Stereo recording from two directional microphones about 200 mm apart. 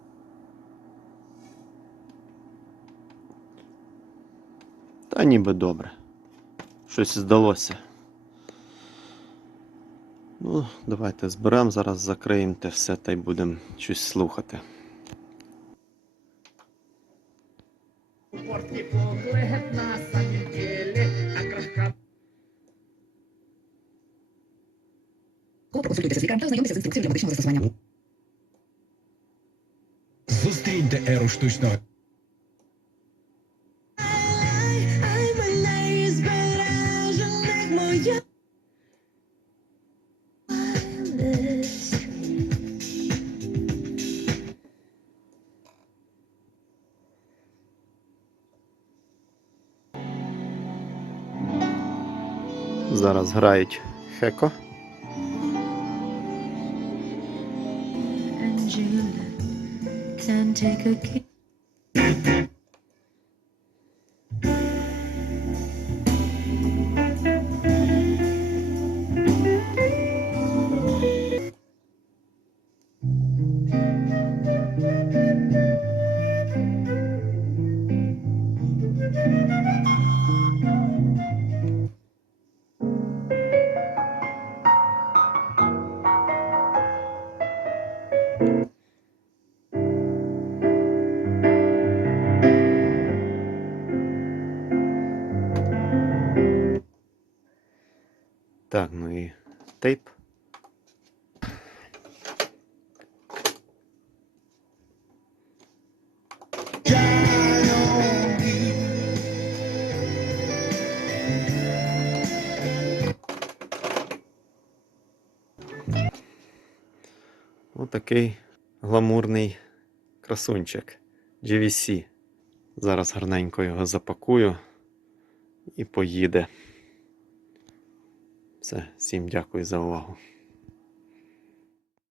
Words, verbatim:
Та ніби добре. Щось здалося. Ну, давайте зберемо, зараз закриємо те все та й будемо щось слухати. Проконсультуйтеся з лікарем та ознайомтеся з інструкцією для медичного застосування. Зустріньте еру штучного. Зараз грають Хеко. Так, ну і тейп. Отакий гламурний красунчик джі ві сі. Зараз гарненько його запакую і поїде. Все, всім дякую за увагу.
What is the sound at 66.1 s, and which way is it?
Music, 55° right (ahead or behind).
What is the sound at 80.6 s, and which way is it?
Music, 55° right (ahead or behind).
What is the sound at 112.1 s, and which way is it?
Music, 50° right (ahead or behind).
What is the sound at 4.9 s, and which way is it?
Speech, 10° right (ahead or behind).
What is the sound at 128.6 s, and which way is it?
Speech, 5° left (ahead or behind).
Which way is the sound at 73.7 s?
50° right (ahead or behind).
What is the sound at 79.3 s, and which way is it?
Flute, 65° right (ahead or behind).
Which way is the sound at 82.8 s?
45° right (ahead or behind).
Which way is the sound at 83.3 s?
55° right (ahead or behind).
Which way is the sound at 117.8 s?
5° left (ahead or behind).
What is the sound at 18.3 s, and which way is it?
Music, 45° right (ahead or behind).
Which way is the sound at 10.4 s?
Centre (ahead or behind).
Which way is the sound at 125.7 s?
5° left (ahead or behind).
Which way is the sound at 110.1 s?
55° right (ahead or behind).